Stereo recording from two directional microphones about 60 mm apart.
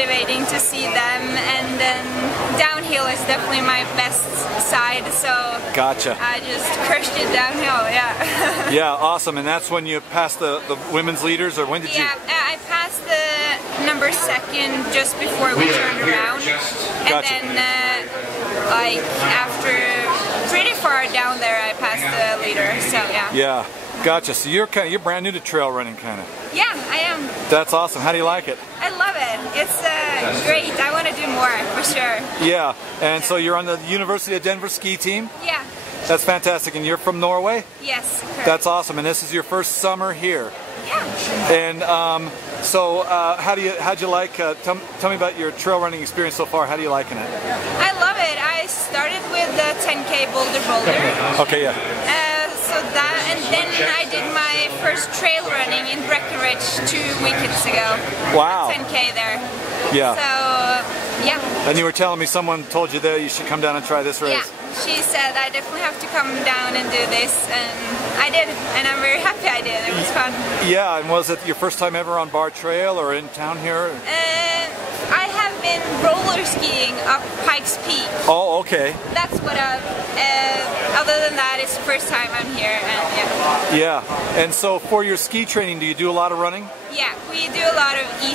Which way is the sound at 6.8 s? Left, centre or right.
Centre.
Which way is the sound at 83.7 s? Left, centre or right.
Right.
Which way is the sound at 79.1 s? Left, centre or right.
Centre.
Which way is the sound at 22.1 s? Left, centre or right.
Centre.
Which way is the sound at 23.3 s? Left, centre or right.
Right.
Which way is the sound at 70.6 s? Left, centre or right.
Right.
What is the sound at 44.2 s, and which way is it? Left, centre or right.
Speech, right.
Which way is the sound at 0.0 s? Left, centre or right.
Centre.